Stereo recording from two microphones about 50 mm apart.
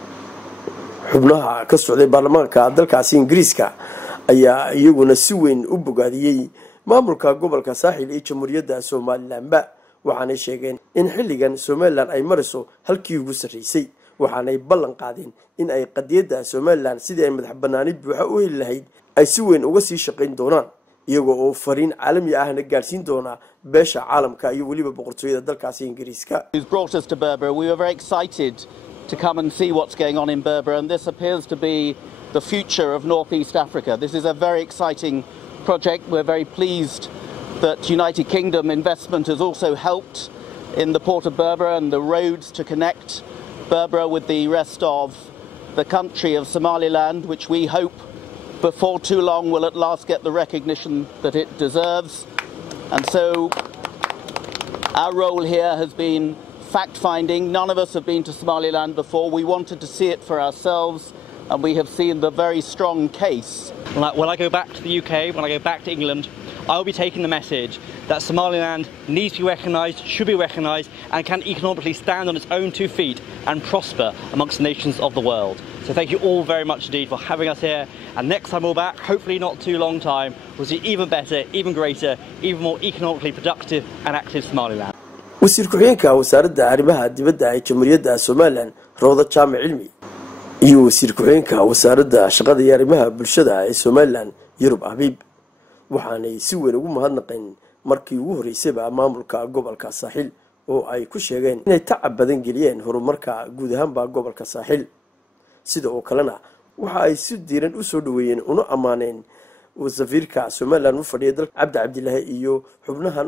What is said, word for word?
xubnaha ka socday baarlamaanka dalkaasi Ingiriiska ayaa iyaguna si weyn u bogaadiyay maamulka gobolka Saaxil ee Jamhuuriyadda Soomaaliland waxaanay sheegeen in xilligan Soomaaliland ay mariso halkii ugu sareysay waxaanay ballan qaadeen in ay qadiyadda Soomaaliland sidii ay madax banaanid buuxa u heli lahayd ay si weyn uga sii shaqeyn doonaan iyagoo oo fariin caalami ahna gaarsiin doona beesha caalamka iyo waliba boqortooyada dalkaasi Ingiriiska. Who's brought us to Berbera. We were very excited to come and see what's going on in Berbera, and this appears to be the future of North East Africa. This is a very exciting project. We're very pleased that United Kingdom investment has also helped in the port of Berbera and the roads to connect Berbera with the rest of the country of Somaliland, which we hope before too long will at last get the recognition that it deserves. And so our role here has been fact-finding. None of us have been to Somaliland before. We wanted to see it for ourselves, and we have seen the very strong case. When I, when I go back to the U K, when I go back to England, I'll be taking the message that Somaliland needs to be recognised, should be recognised, and can economically stand on its own two feet and prosper amongst the nations of the world. So thank you all very much indeed for having us here, and next time we're back, hopefully not too long time, we'll see even better, even greater, even more economically productive and active Somaliland. wasiir ku-xigeenka wasaaradda arrimaha dibadda ee Jamhuuriyadda Soomaaliland Rawda Jaamac Cilmi iyo wasiir ku-xigeenka wasaaradda shaqada iyo arrimaha bulshada ee Soomaaliland Yurub Habiib waxaanay si weyn ugu mahadnaqeen markii ugu horeysayba maamulka gobolka Saaxil oo ay ku sheegeen inay tacab badan geliyeen horumarka guud ahaanba gobolka Saaxil sida oo kalena waxa ay si diiran u soo dhaweeyeen una amaaneen wasafiirka Soomaaliland u fadhiya dalka Cabdi Cabdilaahi iyo xubnahan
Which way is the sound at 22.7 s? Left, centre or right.
Left.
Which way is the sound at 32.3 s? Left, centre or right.
Centre.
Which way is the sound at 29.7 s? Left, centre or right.
Centre.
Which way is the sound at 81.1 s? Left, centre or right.
Right.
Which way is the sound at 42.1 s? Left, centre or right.
Centre.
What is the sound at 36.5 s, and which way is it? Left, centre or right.
Speech, centre.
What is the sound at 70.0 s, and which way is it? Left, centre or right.
Speech, right.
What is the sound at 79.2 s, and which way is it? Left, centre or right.
Speech, centre.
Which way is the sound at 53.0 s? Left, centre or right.
Centre.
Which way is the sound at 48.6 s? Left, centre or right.
Right.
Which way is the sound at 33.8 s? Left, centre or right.
Centre.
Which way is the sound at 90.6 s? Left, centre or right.
Left.